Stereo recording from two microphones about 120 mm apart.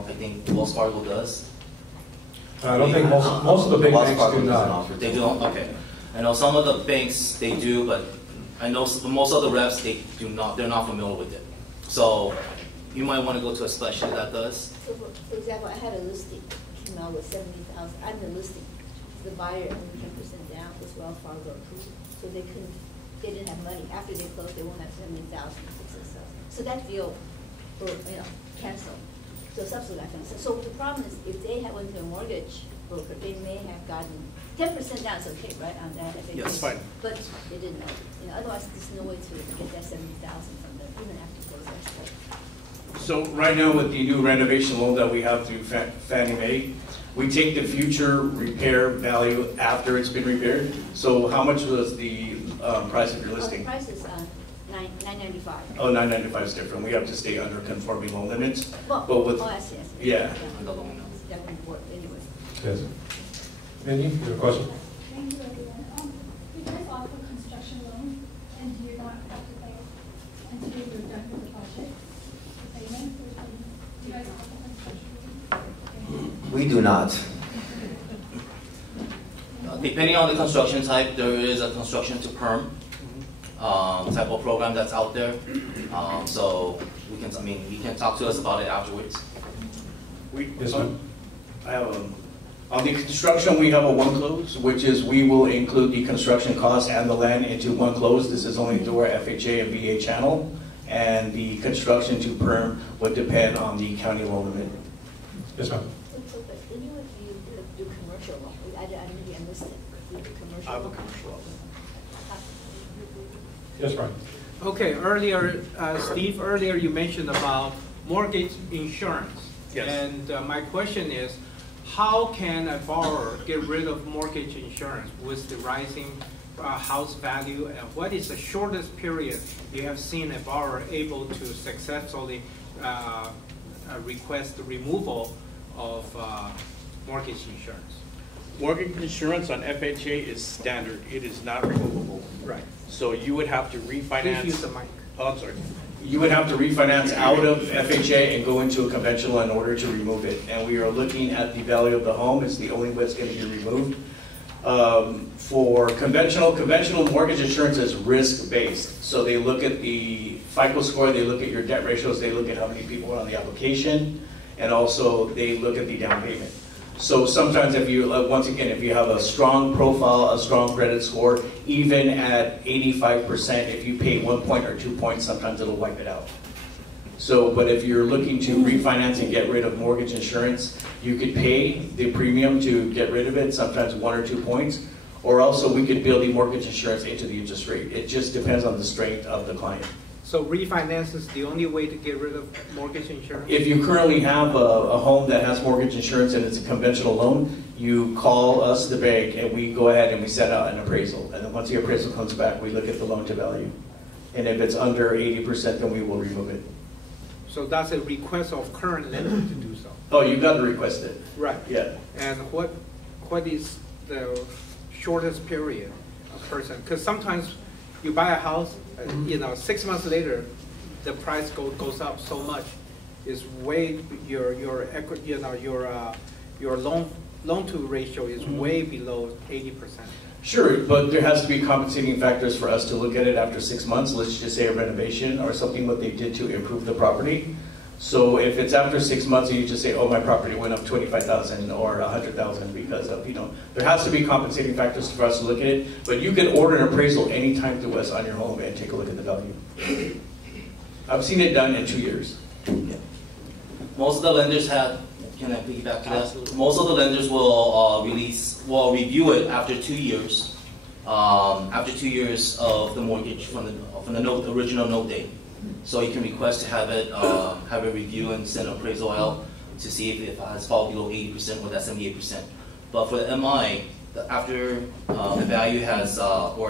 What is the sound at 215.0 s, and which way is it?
A man's voice, 15° left (ahead or behind).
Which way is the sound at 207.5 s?
15° left (ahead or behind).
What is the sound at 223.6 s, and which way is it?
A man's voice, 15° left (ahead or behind).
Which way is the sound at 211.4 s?
20° left (ahead or behind).